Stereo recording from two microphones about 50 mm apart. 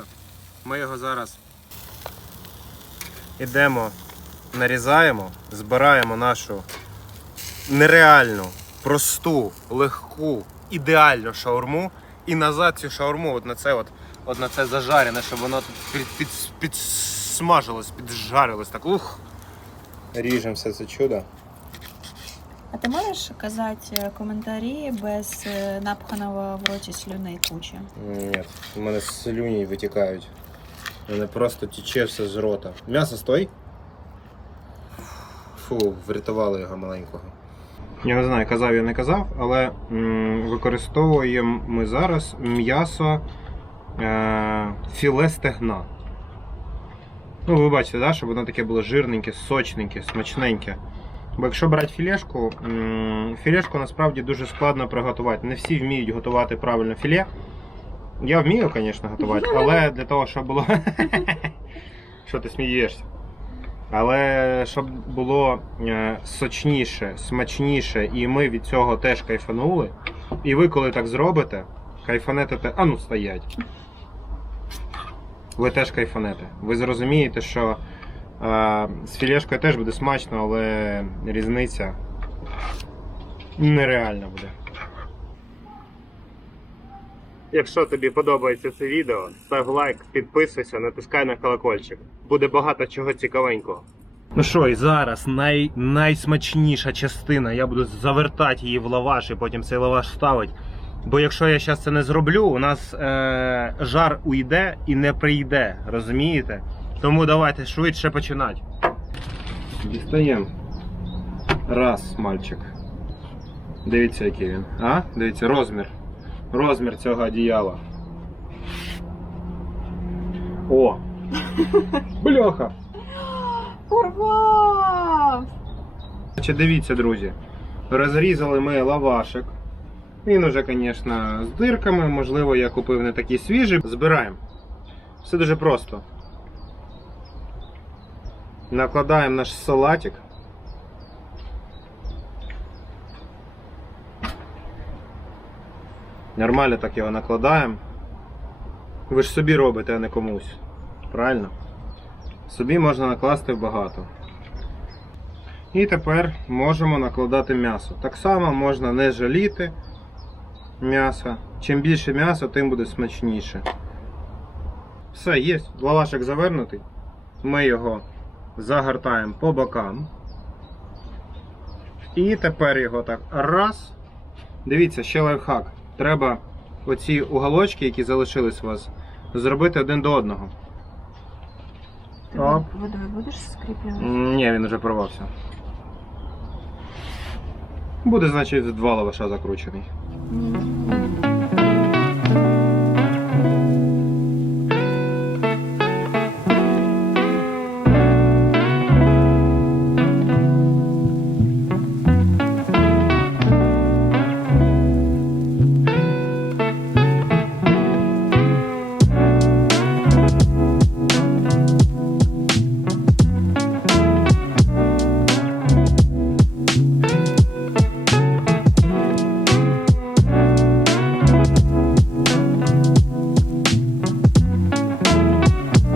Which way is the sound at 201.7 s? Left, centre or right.
Centre.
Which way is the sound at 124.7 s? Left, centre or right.
Left.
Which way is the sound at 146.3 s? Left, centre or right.
Centre.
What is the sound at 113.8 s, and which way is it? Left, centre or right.
Speech, centre.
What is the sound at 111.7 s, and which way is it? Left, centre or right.
Speech, centre.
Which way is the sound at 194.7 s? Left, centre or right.
Centre.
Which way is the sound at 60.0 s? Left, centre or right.
Centre.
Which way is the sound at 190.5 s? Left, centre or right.
Centre.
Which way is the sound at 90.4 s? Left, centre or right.
Centre.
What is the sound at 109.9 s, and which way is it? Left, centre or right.
Speech, centre.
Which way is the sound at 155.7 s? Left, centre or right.
Centre.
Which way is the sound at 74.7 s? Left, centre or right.
Centre.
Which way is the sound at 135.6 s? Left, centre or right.
Centre.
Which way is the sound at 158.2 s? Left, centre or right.
Centre.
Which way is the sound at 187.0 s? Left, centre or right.
Centre.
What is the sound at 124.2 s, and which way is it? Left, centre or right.
Speech, left.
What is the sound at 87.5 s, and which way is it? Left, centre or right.
Speech, centre.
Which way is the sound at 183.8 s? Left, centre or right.
Centre.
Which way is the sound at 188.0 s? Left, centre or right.
Centre.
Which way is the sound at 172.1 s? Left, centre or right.
Centre.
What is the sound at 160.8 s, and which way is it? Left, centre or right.
Speech, centre.